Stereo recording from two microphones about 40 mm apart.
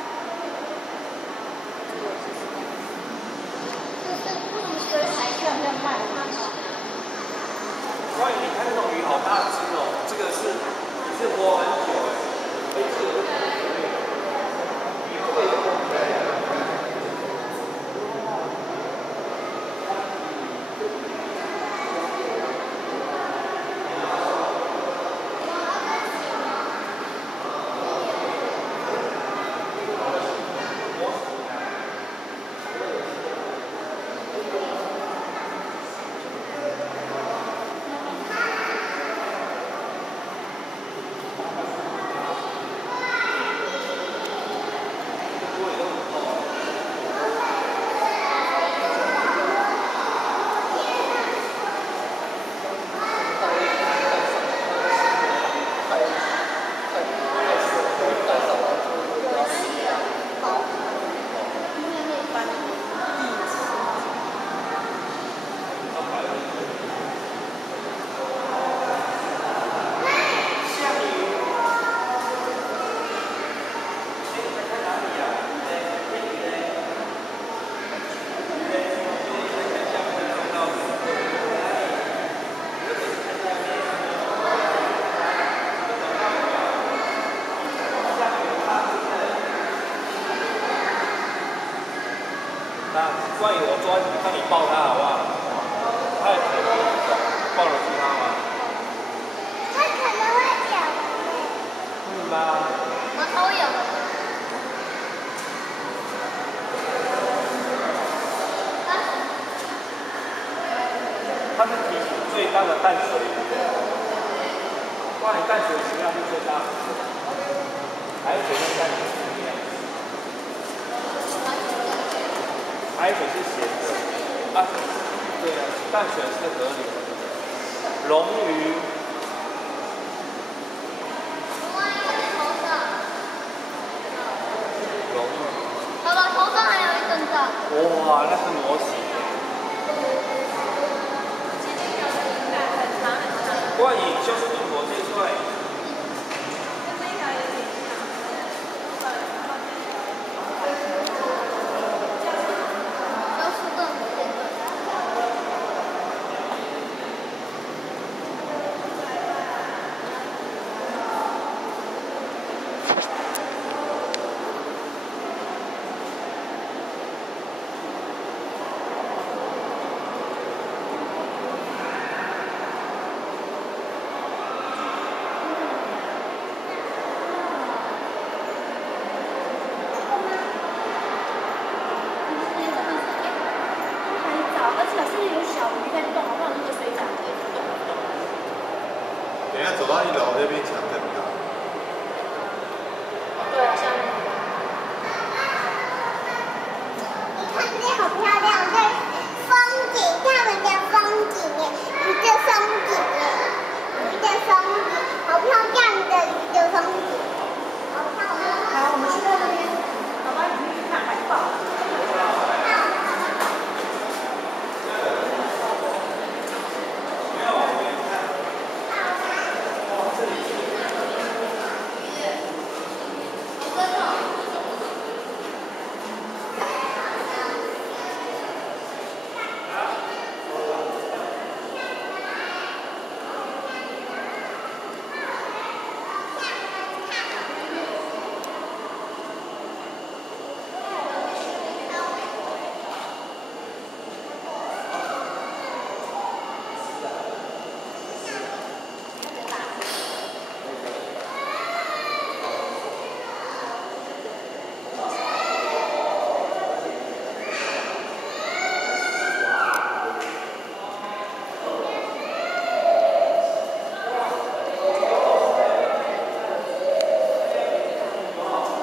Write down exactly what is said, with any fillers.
哇，你看那种鱼好大只哦，这个是也是活很久哎，而且这个是鱼会活起来的。万一我抓你，看你抱它好不好？它也可能抱得住它吗？它可能会咬人。会吗？我头有。它是体型最大的淡水鱼。哇，你淡水鱼量是最大的，海水跟淡水。 海水是咸的啊，对啊，淡水是河流。龙鱼，龙鱼，爸爸头上还有一根的。哇，那是模型。万一就是用我接出来。 等一下走到一楼那边墙更高。对啊，下面。你看这好漂亮，这风景，他们的风景耶，鱼的风景耶，鱼的风景，好漂亮的鱼的风景，好漂亮。好，我们去到那边，宝宝，你去看海报。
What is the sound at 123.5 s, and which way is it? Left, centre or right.
Speech, centre.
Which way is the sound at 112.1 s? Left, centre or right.
Centre.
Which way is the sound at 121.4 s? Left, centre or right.
Centre.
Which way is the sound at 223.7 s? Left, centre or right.
Centre.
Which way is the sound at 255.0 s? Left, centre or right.
Centre.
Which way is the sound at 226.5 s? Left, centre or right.
Centre.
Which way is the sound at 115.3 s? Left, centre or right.
Centre.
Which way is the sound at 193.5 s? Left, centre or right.
Centre.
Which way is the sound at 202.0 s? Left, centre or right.
Centre.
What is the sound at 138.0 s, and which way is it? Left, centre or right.
Speech, centre.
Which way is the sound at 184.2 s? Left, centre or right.
Centre.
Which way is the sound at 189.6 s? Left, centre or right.
Centre.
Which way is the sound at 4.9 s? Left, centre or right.
Left.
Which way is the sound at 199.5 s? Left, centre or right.
Centre.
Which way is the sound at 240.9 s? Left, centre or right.
Centre.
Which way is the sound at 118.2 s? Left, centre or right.
Centre.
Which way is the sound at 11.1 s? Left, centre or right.
Centre.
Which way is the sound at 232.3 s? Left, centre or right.
Centre.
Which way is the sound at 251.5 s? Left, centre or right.
Centre.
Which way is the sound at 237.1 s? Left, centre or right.
Centre.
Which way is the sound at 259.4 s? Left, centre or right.
Centre.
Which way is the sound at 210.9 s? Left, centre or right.
Centre.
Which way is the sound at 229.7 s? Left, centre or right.
Centre.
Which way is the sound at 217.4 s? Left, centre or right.
Centre.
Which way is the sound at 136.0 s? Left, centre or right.
Centre.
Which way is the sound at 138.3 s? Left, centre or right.
Centre.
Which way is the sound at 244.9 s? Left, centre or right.
Centre.